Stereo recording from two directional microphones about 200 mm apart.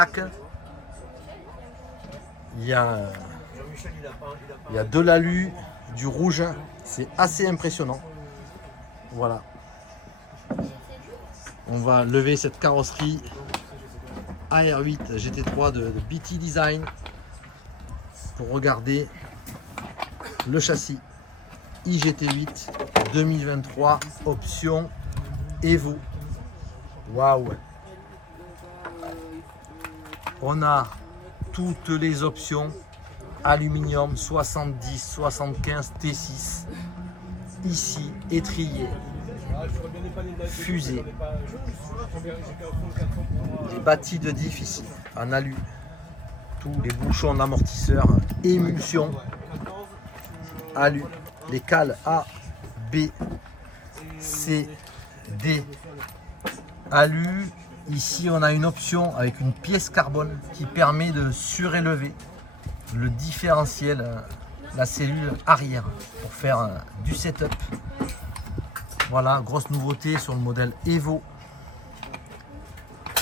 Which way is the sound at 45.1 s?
10° left (ahead or behind).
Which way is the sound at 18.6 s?
20° left (ahead or behind).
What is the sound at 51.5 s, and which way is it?
Speech, 15° left (ahead or behind).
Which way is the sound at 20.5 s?
15° left (ahead or behind).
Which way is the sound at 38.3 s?
15° left (ahead or behind).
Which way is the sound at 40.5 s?
15° left (ahead or behind).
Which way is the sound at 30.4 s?
15° left (ahead or behind).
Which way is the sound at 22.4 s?
30° left (ahead or behind).